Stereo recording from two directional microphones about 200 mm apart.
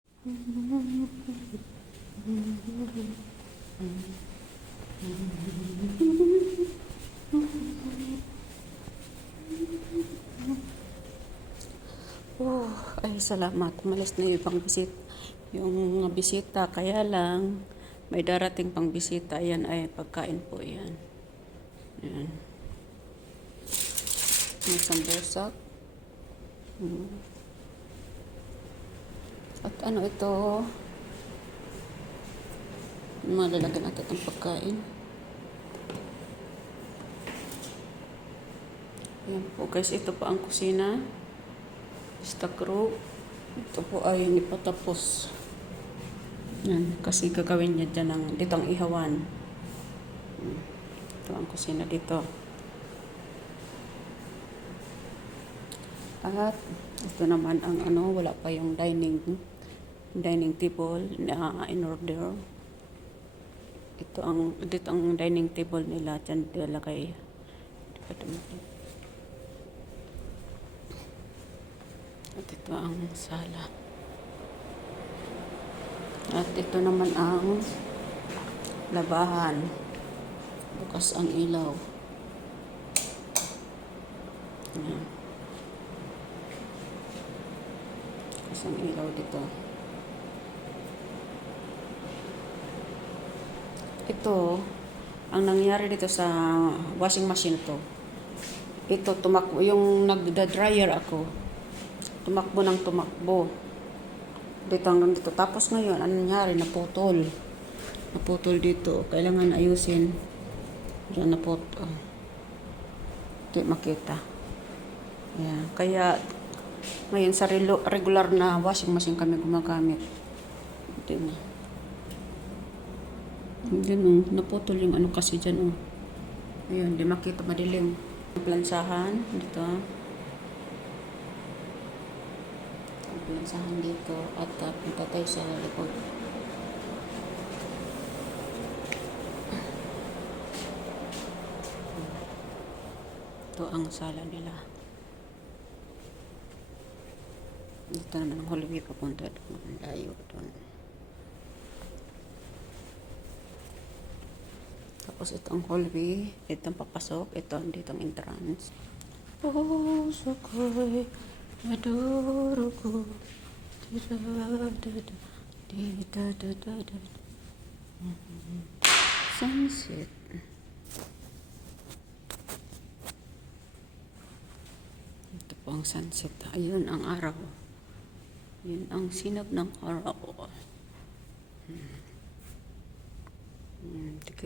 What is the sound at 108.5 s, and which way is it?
Speech, 60° right (ahead or behind).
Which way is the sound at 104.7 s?
10° right (ahead or behind).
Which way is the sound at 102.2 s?
10° right (ahead or behind).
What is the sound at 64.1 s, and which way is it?
Speech, 10° right (ahead or behind).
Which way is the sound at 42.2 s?
Centre (ahead or behind).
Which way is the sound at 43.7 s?
25° right (ahead or behind).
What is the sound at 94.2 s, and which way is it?
A woman's voice, 15° right (ahead or behind).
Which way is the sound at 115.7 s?
10° right (ahead or behind).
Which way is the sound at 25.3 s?
15° right (ahead or behind).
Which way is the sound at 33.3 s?
25° right (ahead or behind).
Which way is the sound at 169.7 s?
20° left (ahead or behind).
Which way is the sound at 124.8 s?
35° right (ahead or behind).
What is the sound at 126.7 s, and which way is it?
A woman's voice, 10° right (ahead or behind).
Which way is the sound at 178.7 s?
5° right (ahead or behind).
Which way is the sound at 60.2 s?
15° right (ahead or behind).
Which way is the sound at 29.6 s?
20° right (ahead or behind).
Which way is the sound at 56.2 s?
15° right (ahead or behind).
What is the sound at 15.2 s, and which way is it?
A woman's voice, 35° right (ahead or behind).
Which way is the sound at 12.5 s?
15° right (ahead or behind).